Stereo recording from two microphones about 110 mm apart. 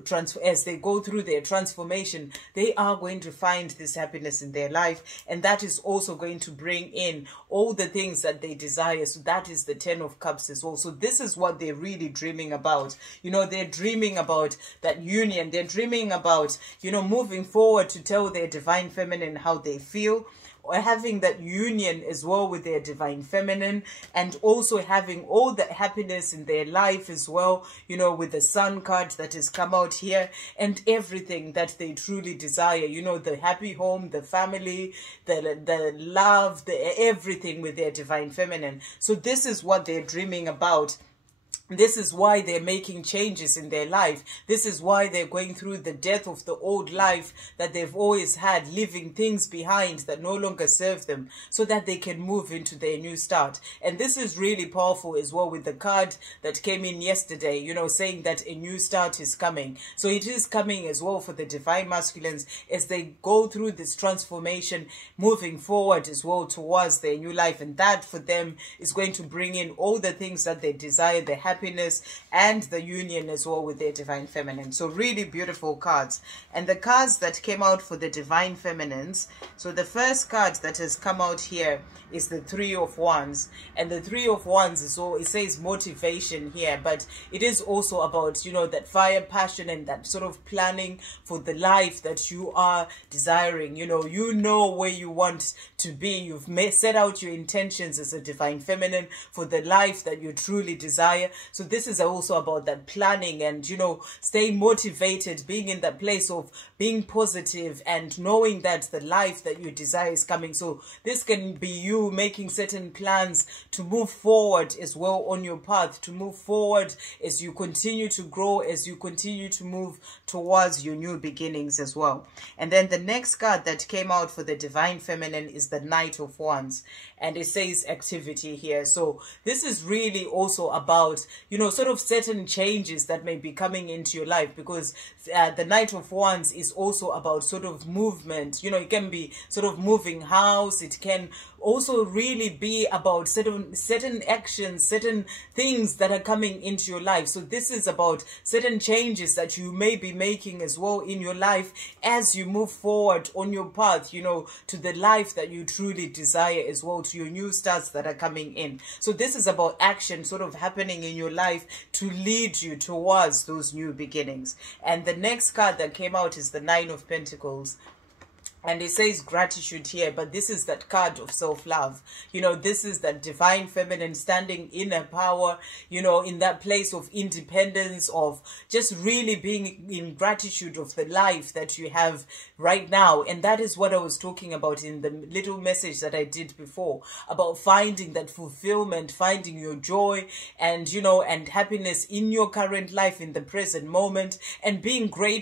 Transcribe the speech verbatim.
Trans as they go through their transformation, they are going to find this happiness in their life, and that is also going to bring in all the things that they desire. So that is the Ten of Cups as well. So this is what they're really dreaming about. You know, they're dreaming about that union. They're dreaming about, you know, moving forward to tell their divine feminine how they feel, or having that union as well with their divine feminine, and also having all that happiness in their life as well, you know, with the Sun card that has come out here, and everything that they truly desire, you know, the happy home, the family, the, the love, the everything with their divine feminine. So this is what they're dreaming about. This is why they're making changes in their life. This is why they're going through the death of the old life that they've always had, leaving things behind that no longer serve them, so that they can move into their new start. And this is really powerful as well with the card that came in yesterday, you know, saying that a new start is coming. So it is coming as well for the divine masculines as they go through this transformation, moving forward as well towards their new life. And that for them is going to bring in all the things that they desire, the happiness happiness and the union as well with their divine feminine. So really beautiful cards. And the cards that came out for the divine feminines, so the first card that has come out here is the Three of Wands, and the Three of Wands is all, it says motivation here, but it is also about, you know, that fire, passion, and that sort of planning for the life that you are desiring. You know, you know where you want to be. You've made, set out your intentions as a divine feminine for the life that you truly desire. So this is also about that planning and, you know, staying motivated, being in that place of being positive and knowing that the life that you desire is coming. So this can be you making certain plans to move forward as well on your path, to move forward as you continue to grow, as you continue to move towards your new beginnings as well. And then the next card that came out for the divine feminine is the Knight of Wands, and it says activity here. So this is really also about, you know, sort of certain changes that may be coming into your life, because uh, the Knight of Wands is also about sort of movement. You know, it can be sort of moving house. It can also really be about certain certain actions, certain things that are coming into your life. So this is about certain changes that you may be making as well in your life as you move forward on your path, you know, to the life that you truly desire as well, to your new starts that are coming in. So this is about action sort of happening in your life to lead you towards those new beginnings. And the next card that came out is the Nine of Pentacles. And it says gratitude here, but this is that card of self-love. You know, this is that divine feminine standing in her power, you know, in that place of independence, of just really being in gratitude of the life that you have right now. And that is what I was talking about in the little message that I did before, about finding that fulfillment, finding your joy and, you know, and happiness in your current life, in the present moment, and being grateful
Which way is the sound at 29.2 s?
10° left (ahead or behind).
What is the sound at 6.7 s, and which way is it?
A man's voice, 10° left (ahead or behind).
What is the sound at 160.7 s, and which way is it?
Speech, 5° left (ahead or behind).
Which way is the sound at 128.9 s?
50° left (ahead or behind).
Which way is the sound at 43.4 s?
15° left (ahead or behind).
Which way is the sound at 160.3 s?
40° left (ahead or behind).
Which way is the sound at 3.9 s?
10° left (ahead or behind).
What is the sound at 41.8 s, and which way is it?
Speech, 15° left (ahead or behind).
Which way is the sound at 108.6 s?
15° left (ahead or behind).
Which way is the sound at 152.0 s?
15° left (ahead or behind).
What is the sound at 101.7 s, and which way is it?
Speech, 50° left (ahead or behind).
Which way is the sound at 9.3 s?
50° left (ahead or behind).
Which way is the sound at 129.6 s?
20° left (ahead or behind).